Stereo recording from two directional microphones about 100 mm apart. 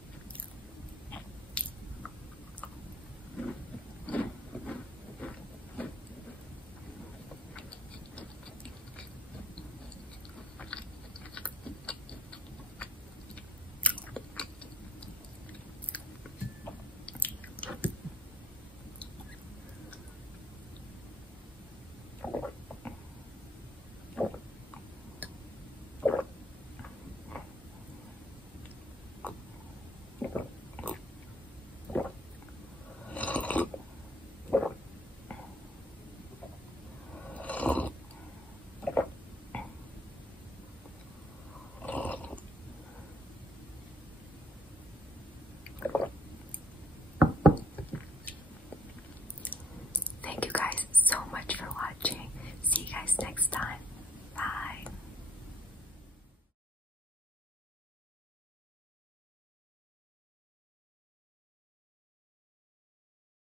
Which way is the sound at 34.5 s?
5° left (ahead or behind).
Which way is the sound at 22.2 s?
10° left (ahead or behind).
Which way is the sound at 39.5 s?
15° left (ahead or behind).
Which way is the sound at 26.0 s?
15° left (ahead or behind).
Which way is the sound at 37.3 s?
15° left (ahead or behind).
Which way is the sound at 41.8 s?
15° left (ahead or behind).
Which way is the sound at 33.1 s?
15° left (ahead or behind).